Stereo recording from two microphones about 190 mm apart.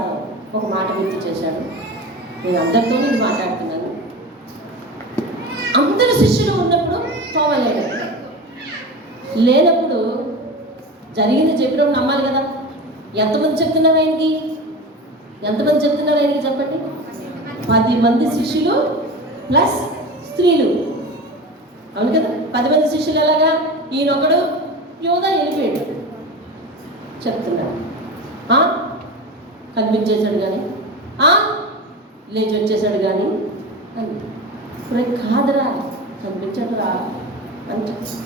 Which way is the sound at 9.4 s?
60° right (ahead or behind).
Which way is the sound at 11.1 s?
60° right (ahead or behind).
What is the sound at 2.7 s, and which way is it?
Female singing, 60° right (ahead or behind).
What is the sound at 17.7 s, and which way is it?
Female singing, 60° right (ahead or behind).